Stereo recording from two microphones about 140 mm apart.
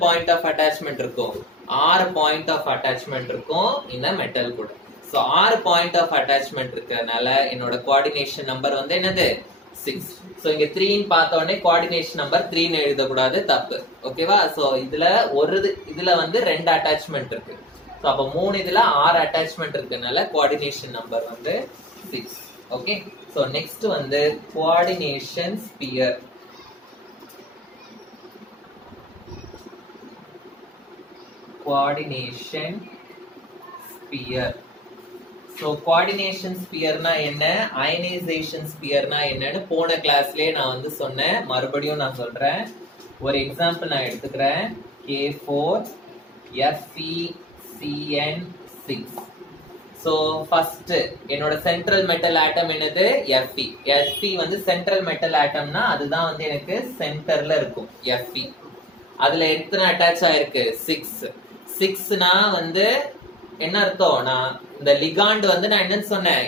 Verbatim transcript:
Point of attachment இருக்கும், ஆறு point of attachment இருக்கும் இந்த மெட்டல் கூட. சோ ஆறு பாயிண்ட் ஆஃப் அட்டாச்மெண்ட் இருக்கறனால என்னோட கோஆர்டினேஷன் நம்பர் வந்து என்னது சிக்ஸ். சோ இங்க த்ரீ ன்னு பார்த்த உடனே கோஆர்டினேஷன் நம்பர் த்ரீ ன்னு எழுத கூடாது, தப்பு. ஓகேவா? சோ இதுல ஒரு இதுல வந்து ரெண்டு அட்டாச்மெண்ட் இருக்கு. சோ அப்ப மூணு இதுல ஆறு அட்டாச்மெண்ட் இருக்கறனால கோஆர்டினேஷன் நம்பர் வந்து சிக்ஸ். ஓகே, சோ நெக்ஸ்ட் வந்து coordination sphere. Coordination sphere. So coordination ஸ்பியர்னா என்ன, அயனைசேஷன் ஸ்பியர்னா என்னன்னு போன கிளாஸ்லயே நான் வந்து சொன்னேன், மறுபடியும் நான் சொல்றேன். ஒரு எக்ஸாம்பிள் நான் எடுத்துக்கிறேன். K four F E C N six. So first என்னோட சென்ட்ரல் மெட்டல் ஆட்டம் என்னது, Fe. Fe வந்து சென்ட்ரல் மெட்டல் ஆட்டம்னா அதுதான் வந்து எனக்கு சென்டர்ல இருக்கும் Fe. அதுல எத்தனை அட்டாச் ஆயிருக்கு, சிக்ஸ். சிக்ஸ்னா வந்து என்ன அர்த்தம், நான் இந்த லிகாண்ட் வந்து நான் என்னன்னு சொன்னேன்,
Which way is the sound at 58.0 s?
35° left (ahead or behind).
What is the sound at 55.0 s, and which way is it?
Speech, 15° left (ahead or behind).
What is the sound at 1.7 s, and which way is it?
Speech, 55° left (ahead or behind).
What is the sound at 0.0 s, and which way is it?
Speech, 55° left (ahead or behind).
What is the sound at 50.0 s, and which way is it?
Speech, 35° left (ahead or behind).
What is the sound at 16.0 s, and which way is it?
Speech, 40° left (ahead or behind).